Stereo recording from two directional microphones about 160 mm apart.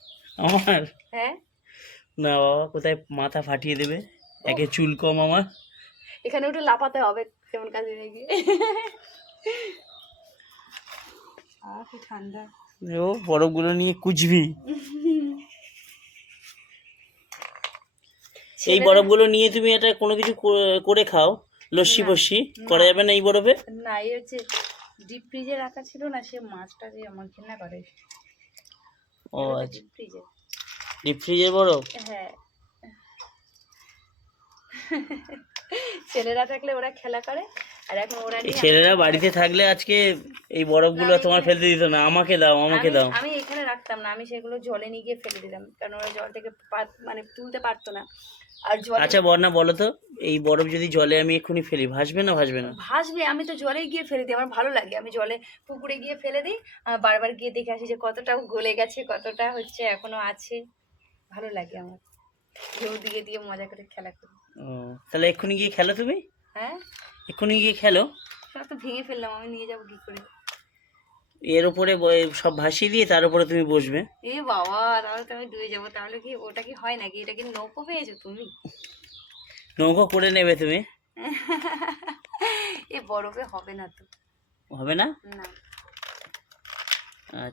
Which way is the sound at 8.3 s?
35° left (ahead or behind).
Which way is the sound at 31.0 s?
35° left (ahead or behind).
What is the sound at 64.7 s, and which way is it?
Speech, 70° left (ahead or behind).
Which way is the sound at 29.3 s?
35° left (ahead or behind).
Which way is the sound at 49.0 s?
75° left (ahead or behind).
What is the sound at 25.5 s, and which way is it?
Speech, 10° left (ahead or behind).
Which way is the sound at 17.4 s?
25° right (ahead or behind).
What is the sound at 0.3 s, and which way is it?
Speech, 60° left (ahead or behind).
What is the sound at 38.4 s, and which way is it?
A man's voice, 60° left (ahead or behind).